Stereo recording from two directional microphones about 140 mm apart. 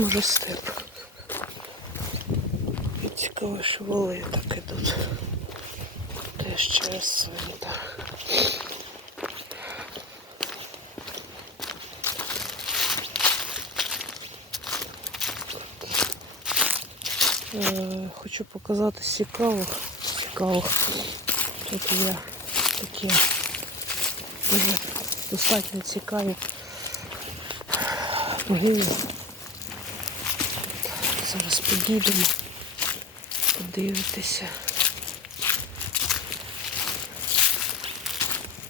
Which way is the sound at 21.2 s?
10° left (ahead or behind).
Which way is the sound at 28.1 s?
40° right (ahead or behind).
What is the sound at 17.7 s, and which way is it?
Speech, 45° right (ahead or behind).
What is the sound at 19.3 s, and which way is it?
Speech, 15° right (ahead or behind).